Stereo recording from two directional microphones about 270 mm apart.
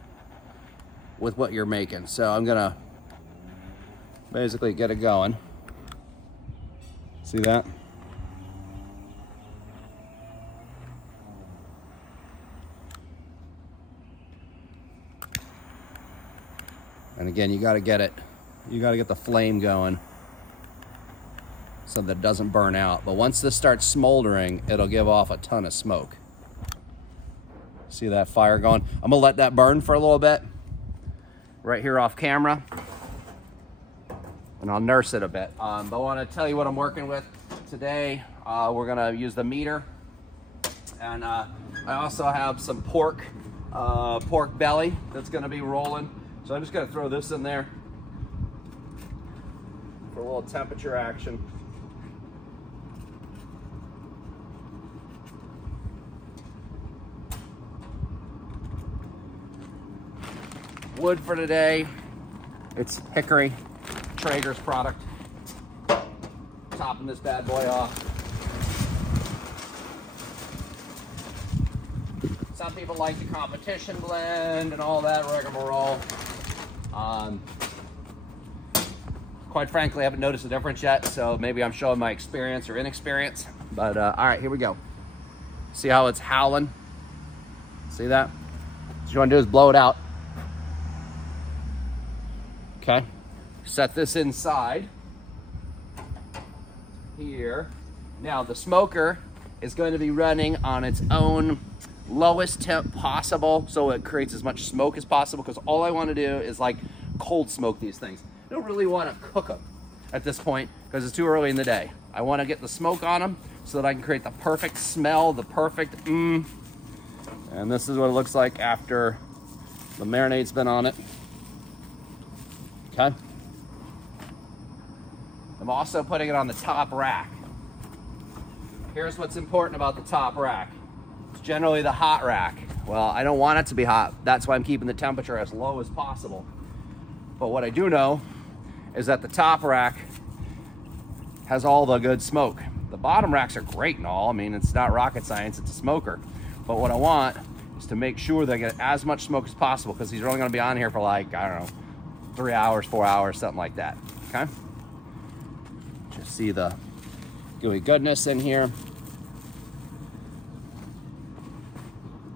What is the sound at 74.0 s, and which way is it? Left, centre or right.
Speech, centre.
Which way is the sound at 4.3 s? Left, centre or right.
Centre.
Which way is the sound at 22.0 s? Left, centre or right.
Left.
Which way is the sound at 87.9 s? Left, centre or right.
Centre.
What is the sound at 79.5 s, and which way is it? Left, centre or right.
Speech, centre.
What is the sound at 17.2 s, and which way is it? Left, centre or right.
Cricket, left.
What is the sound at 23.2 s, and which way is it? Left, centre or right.
Speech, left.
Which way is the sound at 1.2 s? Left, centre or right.
Centre.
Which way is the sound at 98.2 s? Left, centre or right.
Centre.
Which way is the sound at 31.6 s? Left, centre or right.
Centre.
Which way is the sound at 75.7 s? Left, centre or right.
Centre.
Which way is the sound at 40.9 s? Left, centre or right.
Centre.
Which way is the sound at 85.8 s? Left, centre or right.
Centre.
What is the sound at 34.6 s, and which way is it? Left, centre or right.
A man's voice, centre.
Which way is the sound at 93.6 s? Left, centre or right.
Centre.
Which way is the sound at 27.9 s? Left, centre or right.
Left.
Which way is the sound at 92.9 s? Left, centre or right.
Left.